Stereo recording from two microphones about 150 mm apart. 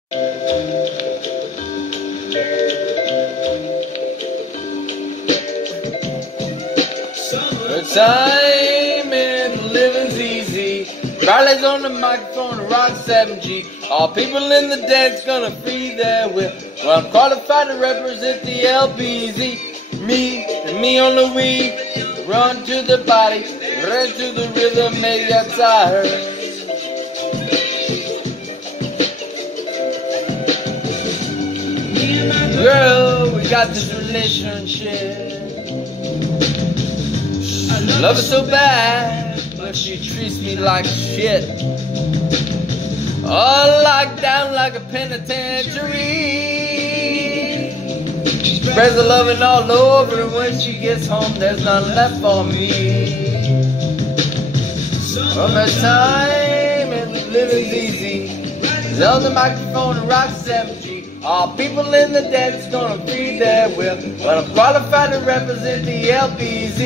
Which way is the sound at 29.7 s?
50° left (ahead or behind).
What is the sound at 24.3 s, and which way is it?
Music, 45° left (ahead or behind).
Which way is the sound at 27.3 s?
55° left (ahead or behind).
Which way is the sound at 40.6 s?
5° right (ahead or behind).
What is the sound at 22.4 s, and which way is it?
Music, 45° left (ahead or behind).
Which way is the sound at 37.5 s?
45° left (ahead or behind).